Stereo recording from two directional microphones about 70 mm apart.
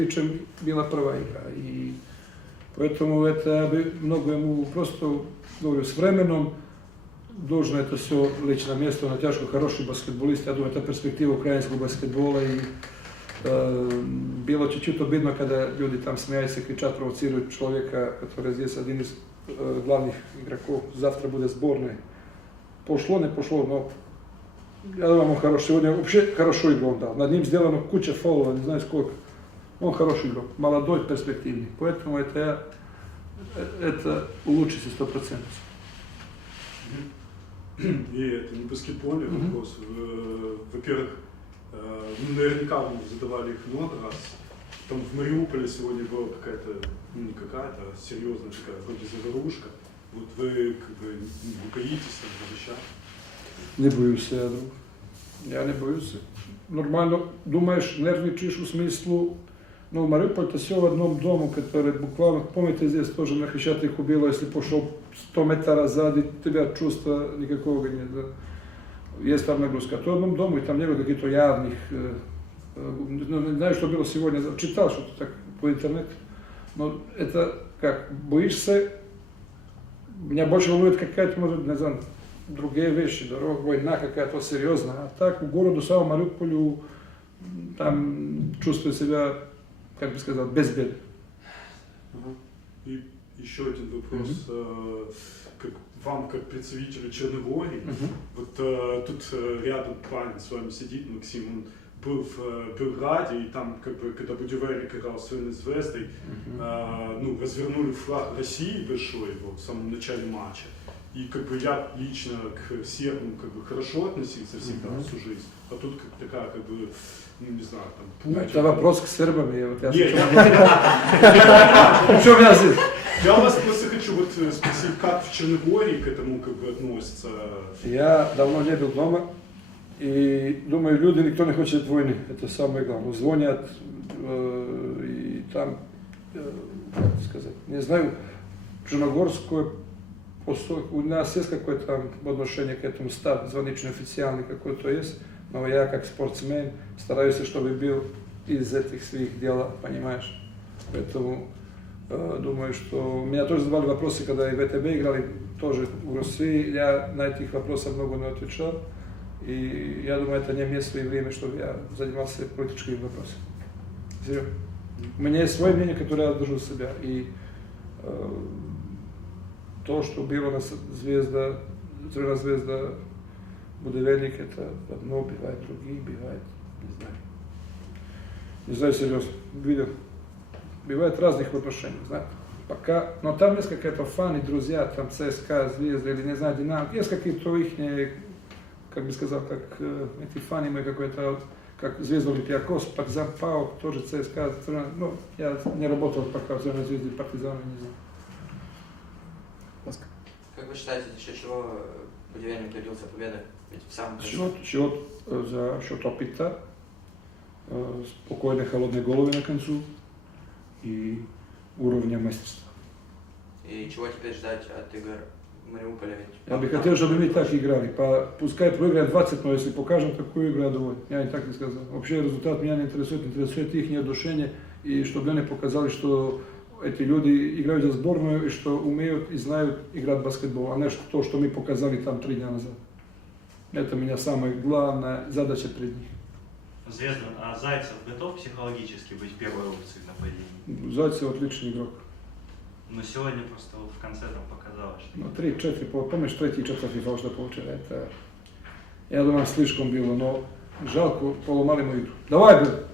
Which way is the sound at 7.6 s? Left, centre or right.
Left.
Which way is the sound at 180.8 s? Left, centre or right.
Left.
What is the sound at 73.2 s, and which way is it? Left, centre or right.
A man's voice, left.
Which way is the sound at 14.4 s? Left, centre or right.
Left.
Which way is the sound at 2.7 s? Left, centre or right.
Left.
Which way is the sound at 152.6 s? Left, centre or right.
Left.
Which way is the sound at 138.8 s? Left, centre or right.
Left.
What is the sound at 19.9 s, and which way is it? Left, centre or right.
Speech, left.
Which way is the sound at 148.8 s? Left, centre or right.
Left.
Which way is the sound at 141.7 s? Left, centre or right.
Left.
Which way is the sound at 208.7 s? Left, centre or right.
Centre.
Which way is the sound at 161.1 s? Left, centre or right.
Left.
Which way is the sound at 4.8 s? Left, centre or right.
Left.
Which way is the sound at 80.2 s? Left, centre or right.
Left.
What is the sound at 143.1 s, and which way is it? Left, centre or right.
Speech, left.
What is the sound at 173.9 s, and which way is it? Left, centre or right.
A man's voice, left.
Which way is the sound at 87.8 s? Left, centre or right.
Left.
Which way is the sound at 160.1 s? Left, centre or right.
Left.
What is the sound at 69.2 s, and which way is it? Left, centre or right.
A man's voice, left.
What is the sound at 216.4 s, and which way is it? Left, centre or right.
Speech, left.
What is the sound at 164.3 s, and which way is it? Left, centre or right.
A man's voice, left.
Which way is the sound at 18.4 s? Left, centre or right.
Left.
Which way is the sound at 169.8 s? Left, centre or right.
Left.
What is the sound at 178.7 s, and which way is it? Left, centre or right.
A man's voice, left.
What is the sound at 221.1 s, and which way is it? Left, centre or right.
Speech, left.